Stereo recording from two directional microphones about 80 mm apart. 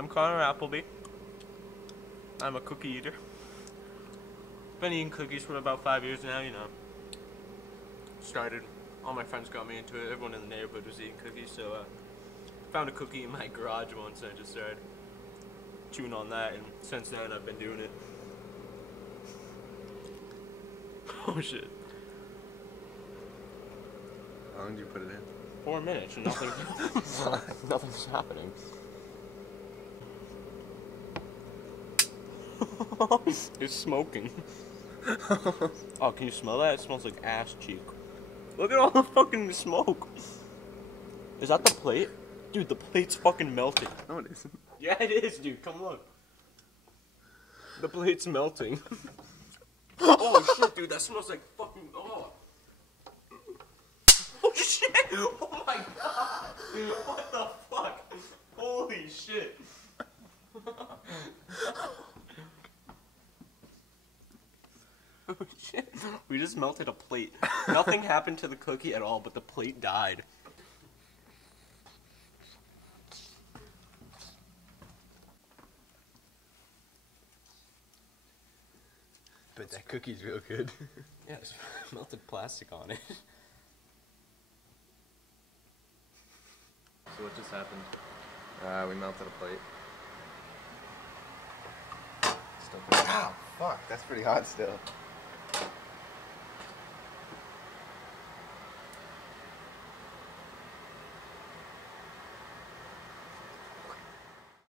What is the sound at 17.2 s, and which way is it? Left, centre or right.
Speech, left.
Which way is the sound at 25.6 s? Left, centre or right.
Left.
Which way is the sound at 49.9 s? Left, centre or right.
Centre.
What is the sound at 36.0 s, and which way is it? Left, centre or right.
Speech, left.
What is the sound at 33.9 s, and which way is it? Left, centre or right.
A man's voice, left.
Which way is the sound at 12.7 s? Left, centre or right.
Centre.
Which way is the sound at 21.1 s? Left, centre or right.
Centre.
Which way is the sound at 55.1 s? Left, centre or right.
Left.